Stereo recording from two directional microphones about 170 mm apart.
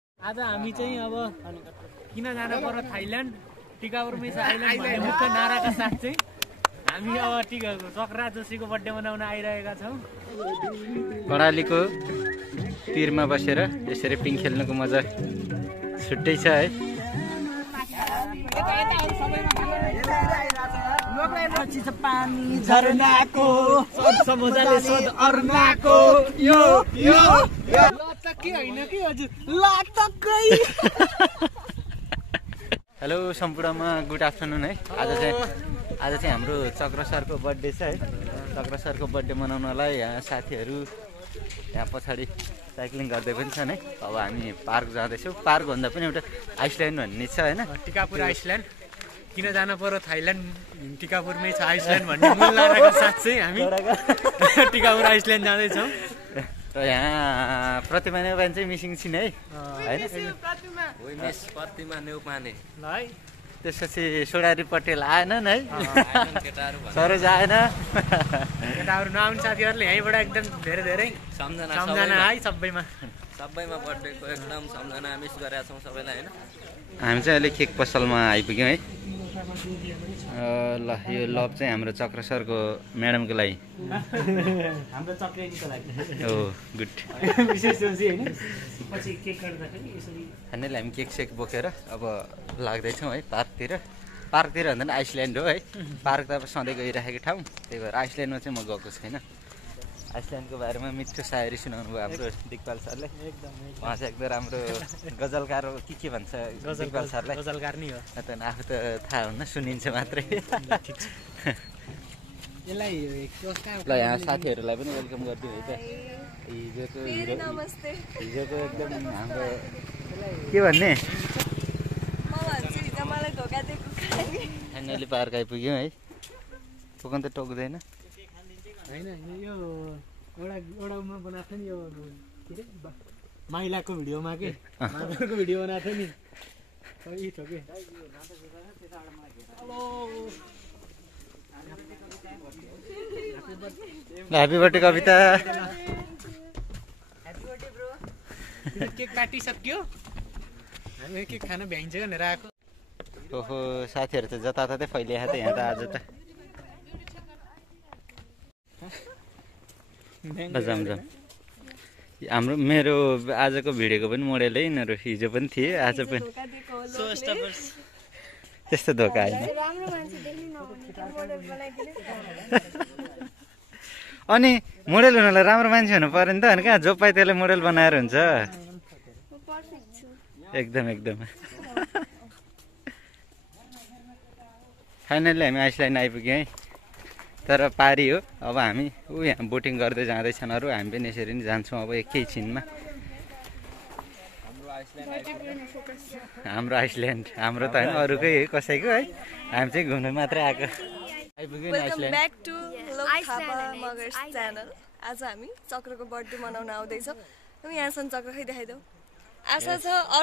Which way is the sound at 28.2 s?
70° right (ahead or behind).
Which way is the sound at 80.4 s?
Centre (ahead or behind).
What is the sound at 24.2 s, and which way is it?
Speech, 50° right (ahead or behind).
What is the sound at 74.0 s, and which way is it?
A man's voice, 20° right (ahead or behind).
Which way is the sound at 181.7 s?
Centre (ahead or behind).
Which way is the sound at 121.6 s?
55° left (ahead or behind).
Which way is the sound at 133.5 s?
30° right (ahead or behind).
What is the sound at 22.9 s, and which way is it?
Speech, 45° right (ahead or behind).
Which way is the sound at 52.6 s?
10° right (ahead or behind).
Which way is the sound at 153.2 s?
Centre (ahead or behind).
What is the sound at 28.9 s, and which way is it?
Speech, 40° right (ahead or behind).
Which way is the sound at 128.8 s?
80° right.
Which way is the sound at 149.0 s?
30° right (ahead or behind).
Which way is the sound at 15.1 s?
60° left (ahead or behind).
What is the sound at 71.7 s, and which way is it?
Speech, 10° right (ahead or behind).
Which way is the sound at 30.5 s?
Centre (ahead or behind).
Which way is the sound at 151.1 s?
45° right (ahead or behind).